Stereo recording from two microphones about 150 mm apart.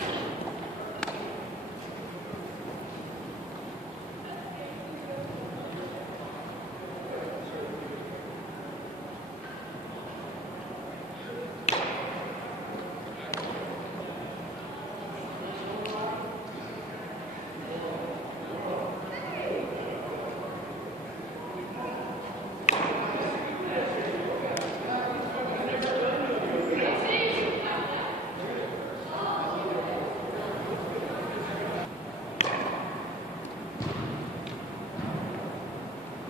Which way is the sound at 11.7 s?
50° left (ahead or behind).